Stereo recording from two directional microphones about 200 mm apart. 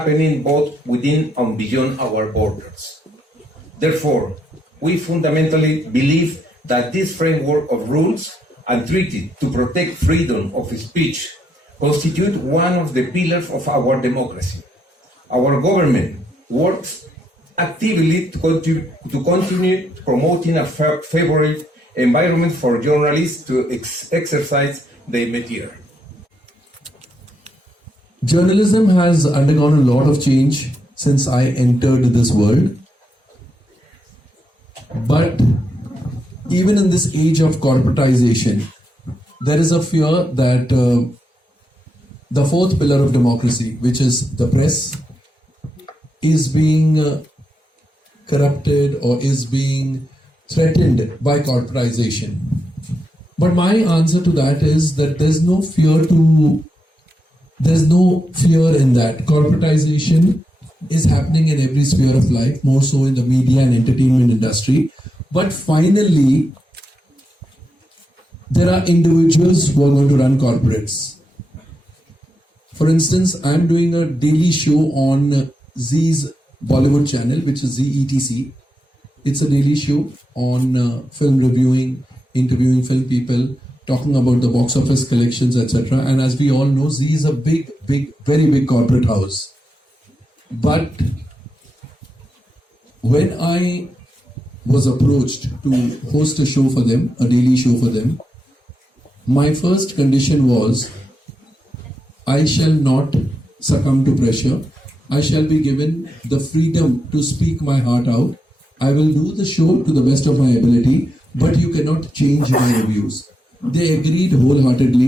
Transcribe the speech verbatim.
happening both within and beyond our borders. Therefore, we fundamentally believe that this framework of rules and treaty to protect freedom of speech constitute one of the pillars of our democracy. Our government works actively to continue, to continue promoting a favorable environment for journalists to ex exercise their material. Journalism has undergone a lot of change since I entered this world. But even in this age of corporatization, there is a fear that uh, the fourth pillar of democracy, which is the press, is being uh, corrupted or is being threatened by corporatization. But my answer to that is that there's no fear to, there's no fear in that. Corporatization is happening in every sphere of life, more so in the media and entertainment industry. But finally, there are individuals who are going to run corporates. For instance, I'm doing a daily show on Zee's Bollywood channel, which is Z E T C. It's a daily show on uh, film reviewing, interviewing film people, talking about the box office collections, et cetera. And as we all know, Zee is a big, big, very big corporate house. But when I was approached to host a show for them, a daily show for them, my first condition was, I shall not succumb to pressure. I shall be given the freedom to speak my heart out. I will do the show to the best of my ability, but you cannot change my reviews. They agreed wholeheartedly.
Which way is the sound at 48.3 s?
25° left (ahead or behind).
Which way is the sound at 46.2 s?
25° left (ahead or behind).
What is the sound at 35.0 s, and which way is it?
Speech, 25° left (ahead or behind).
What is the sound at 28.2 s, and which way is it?
Speech, 25° left (ahead or behind).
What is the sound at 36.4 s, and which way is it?
Speech, 25° left (ahead or behind).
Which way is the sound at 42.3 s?
25° left (ahead or behind).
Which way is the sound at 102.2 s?
20° left (ahead or behind).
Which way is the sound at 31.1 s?
25° left (ahead or behind).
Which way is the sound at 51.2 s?
25° left (ahead or behind).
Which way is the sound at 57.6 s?
25° left (ahead or behind).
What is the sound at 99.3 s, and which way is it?
A man's voice, 25° left (ahead or behind).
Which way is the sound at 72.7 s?
25° left (ahead or behind).